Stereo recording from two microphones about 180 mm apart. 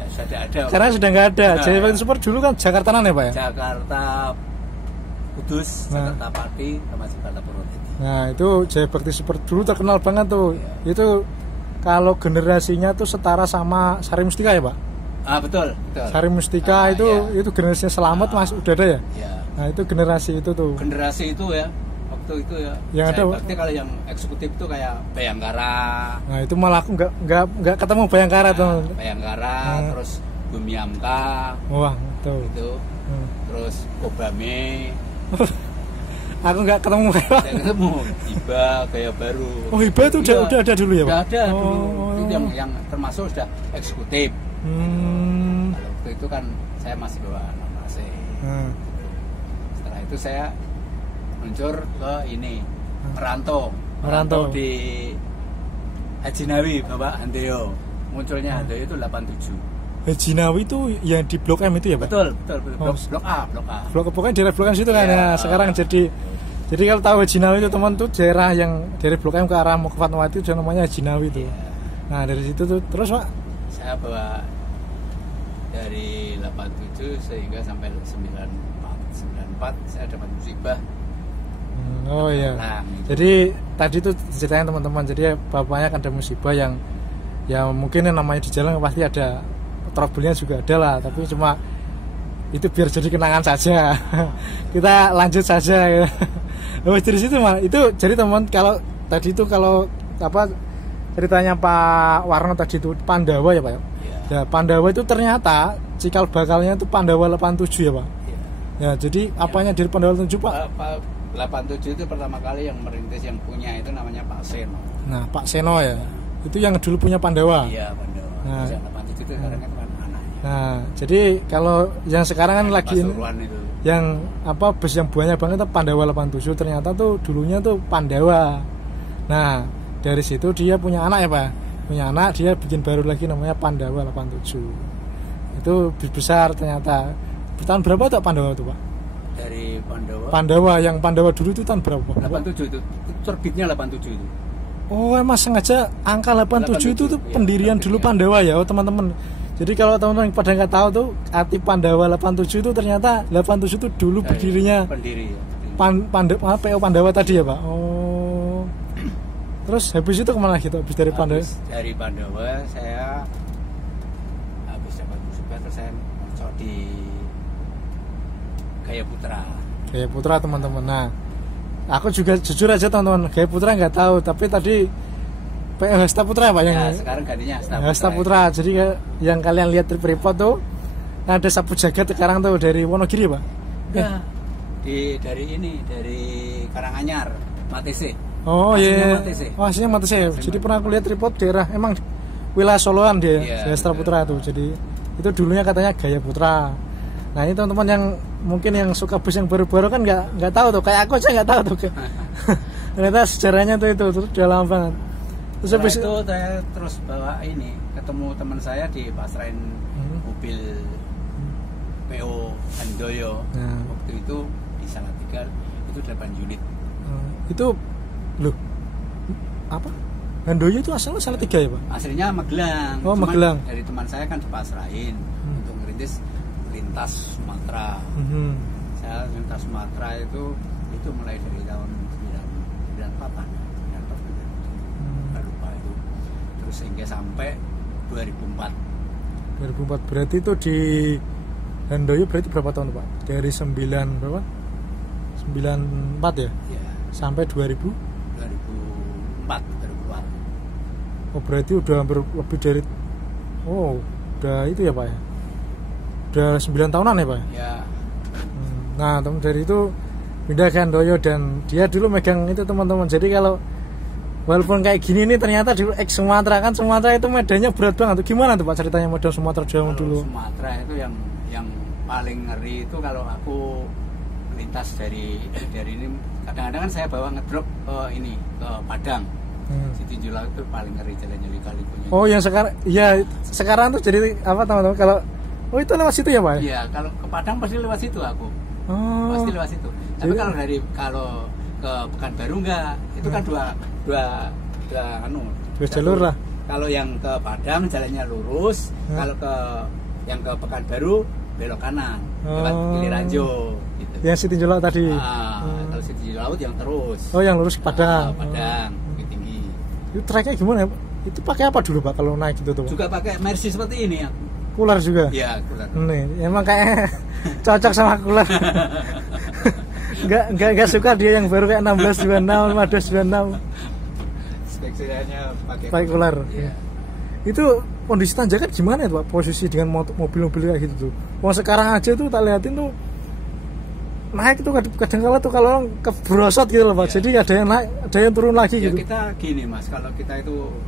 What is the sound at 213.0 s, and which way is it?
Speech, 10° right (ahead or behind).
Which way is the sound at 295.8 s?
25° right (ahead or behind).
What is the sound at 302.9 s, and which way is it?
Speech, 10° right (ahead or behind).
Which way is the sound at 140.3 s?
35° right (ahead or behind).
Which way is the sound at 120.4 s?
30° right (ahead or behind).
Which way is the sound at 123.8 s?
30° right (ahead or behind).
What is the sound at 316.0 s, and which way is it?
Speech, 20° right (ahead or behind).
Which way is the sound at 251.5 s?
20° right (ahead or behind).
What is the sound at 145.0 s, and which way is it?
Speech, 40° right (ahead or behind).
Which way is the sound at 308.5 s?
10° right (ahead or behind).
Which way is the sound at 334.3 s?
10° right (ahead or behind).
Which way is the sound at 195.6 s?
30° right (ahead or behind).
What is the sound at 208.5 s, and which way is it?
Speech, 5° right (ahead or behind).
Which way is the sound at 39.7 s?
40° right (ahead or behind).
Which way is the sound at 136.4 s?
30° right (ahead or behind).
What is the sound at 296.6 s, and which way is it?
Speech, 10° right (ahead or behind).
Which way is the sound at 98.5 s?
40° right (ahead or behind).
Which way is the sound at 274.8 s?
10° left (ahead or behind).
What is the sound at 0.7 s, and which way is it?
Speech, 30° right (ahead or behind).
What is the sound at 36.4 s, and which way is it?
Speech, 35° right (ahead or behind).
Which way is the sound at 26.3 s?
35° right (ahead or behind).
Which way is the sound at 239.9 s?
25° right (ahead or behind).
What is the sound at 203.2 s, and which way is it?
Speech, 30° right (ahead or behind).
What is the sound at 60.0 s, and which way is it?
Speech, 35° right (ahead or behind).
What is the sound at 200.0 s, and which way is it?
Speech, 30° right (ahead or behind).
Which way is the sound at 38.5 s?
5° right (ahead or behind).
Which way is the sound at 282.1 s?
25° right (ahead or behind).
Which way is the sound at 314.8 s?
20° right (ahead or behind).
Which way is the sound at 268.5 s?
30° right (ahead or behind).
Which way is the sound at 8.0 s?
30° right (ahead or behind).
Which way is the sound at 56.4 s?
10° right (ahead or behind).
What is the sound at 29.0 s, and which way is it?
Speech, 5° right (ahead or behind).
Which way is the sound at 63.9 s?
35° right (ahead or behind).